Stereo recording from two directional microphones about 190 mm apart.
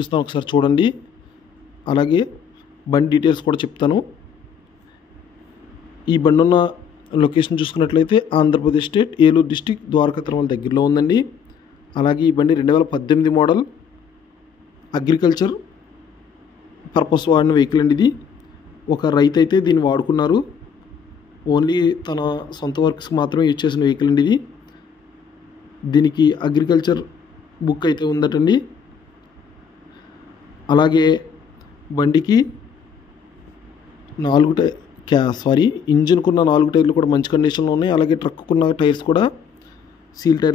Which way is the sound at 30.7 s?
25° left (ahead or behind).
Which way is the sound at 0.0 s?
25° left (ahead or behind).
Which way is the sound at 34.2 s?
20° left (ahead or behind).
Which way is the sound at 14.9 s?
20° left (ahead or behind).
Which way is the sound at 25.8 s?
20° left (ahead or behind).